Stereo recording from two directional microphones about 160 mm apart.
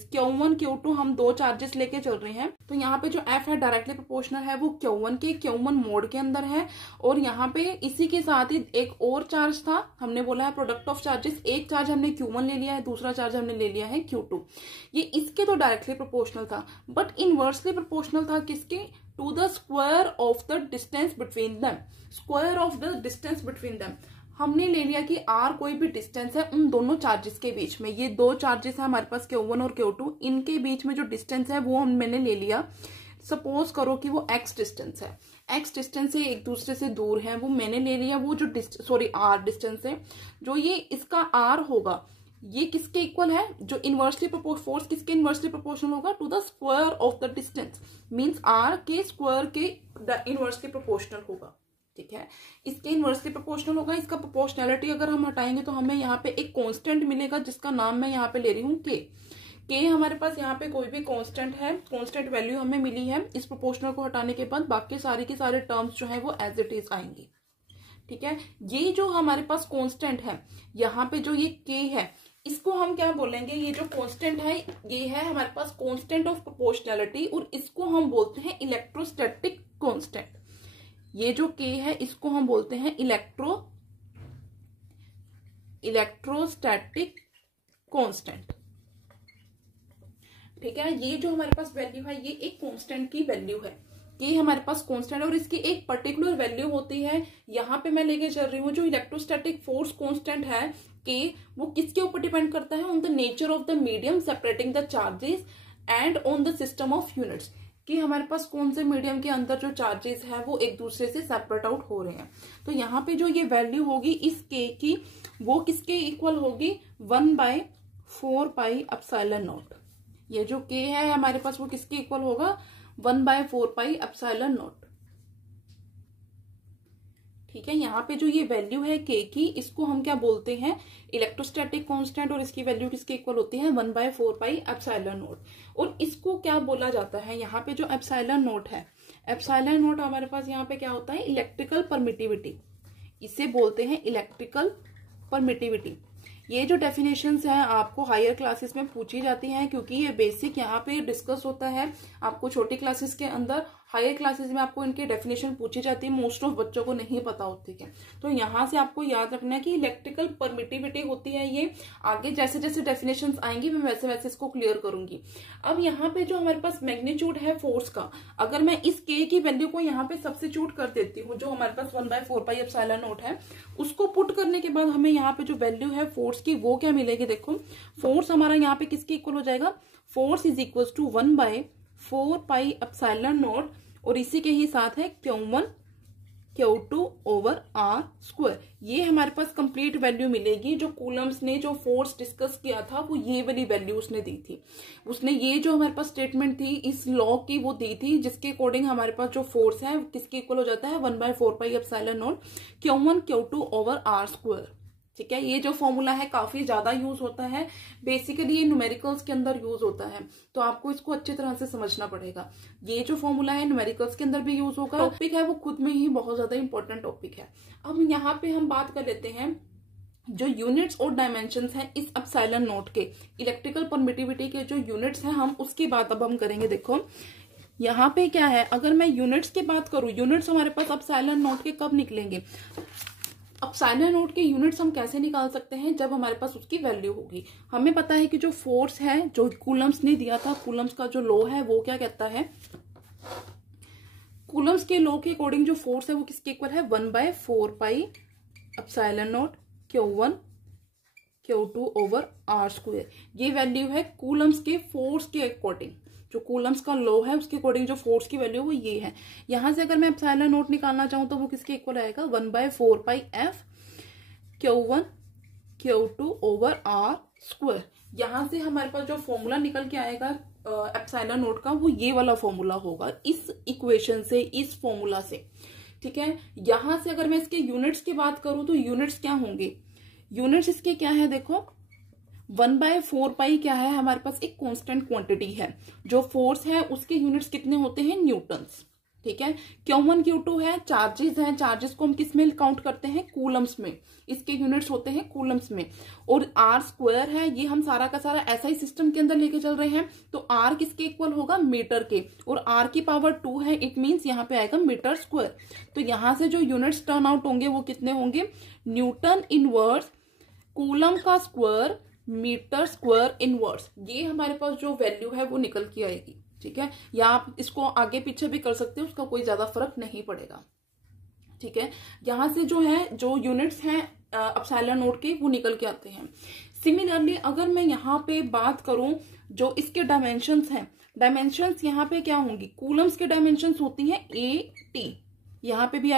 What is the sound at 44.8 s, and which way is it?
Speech, 25° right (ahead or behind).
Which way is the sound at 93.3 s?
25° right (ahead or behind).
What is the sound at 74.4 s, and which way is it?
A woman's voice, 25° right (ahead or behind).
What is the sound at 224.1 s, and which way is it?
A woman's voice, 25° right (ahead or behind).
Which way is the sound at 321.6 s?
30° right (ahead or behind).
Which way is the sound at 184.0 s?
40° right (ahead or behind).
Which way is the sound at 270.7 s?
20° right (ahead or behind).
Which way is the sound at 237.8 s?
50° right (ahead or behind).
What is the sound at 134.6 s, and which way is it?
A woman's voice, 45° right (ahead or behind).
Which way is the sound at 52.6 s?
20° right (ahead or behind).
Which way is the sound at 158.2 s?
40° right (ahead or behind).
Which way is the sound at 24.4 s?
25° right (ahead or behind).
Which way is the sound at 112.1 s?
25° right (ahead or behind).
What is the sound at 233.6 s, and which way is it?
A woman's voice, 25° right (ahead or behind).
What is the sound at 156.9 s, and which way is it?
Speech, 25° right (ahead or behind).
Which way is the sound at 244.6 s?
30° right (ahead or behind).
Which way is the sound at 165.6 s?
40° right (ahead or behind).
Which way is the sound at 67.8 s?
30° right (ahead or behind).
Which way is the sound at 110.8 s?
20° right (ahead or behind).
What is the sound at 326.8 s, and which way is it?
Speech, 40° right (ahead or behind).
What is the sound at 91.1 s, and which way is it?
Speech, 20° right (ahead or behind).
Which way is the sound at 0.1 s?
40° right (ahead or behind).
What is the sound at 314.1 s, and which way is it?
Speech, 35° right (ahead or behind).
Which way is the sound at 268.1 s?
20° right (ahead or behind).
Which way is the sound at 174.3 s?
25° right (ahead or behind).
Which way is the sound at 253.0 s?
40° right (ahead or behind).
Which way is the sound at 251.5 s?
65° right (ahead or behind).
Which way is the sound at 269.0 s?
15° right (ahead or behind).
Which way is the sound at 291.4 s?
30° right (ahead or behind).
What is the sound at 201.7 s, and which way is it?
A woman's voice, 30° right (ahead or behind).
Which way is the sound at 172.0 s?
50° right (ahead or behind).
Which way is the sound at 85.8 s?
35° right (ahead or behind).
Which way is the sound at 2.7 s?
25° right (ahead or behind).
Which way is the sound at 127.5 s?
35° right (ahead or behind).